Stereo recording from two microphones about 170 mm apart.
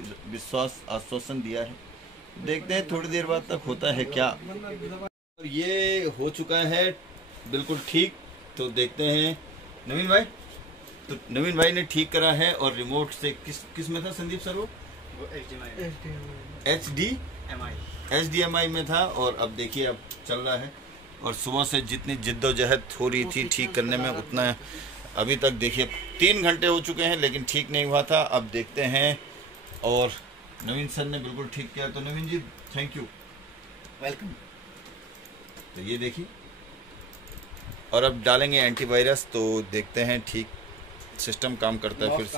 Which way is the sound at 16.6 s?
25° right (ahead or behind).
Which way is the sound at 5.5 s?
30° right (ahead or behind).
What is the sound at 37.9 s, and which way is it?
Speech, 10° right (ahead or behind).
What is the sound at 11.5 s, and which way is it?
A man's voice, 10° right (ahead or behind).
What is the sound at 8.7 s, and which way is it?
Speech, 40° right (ahead or behind).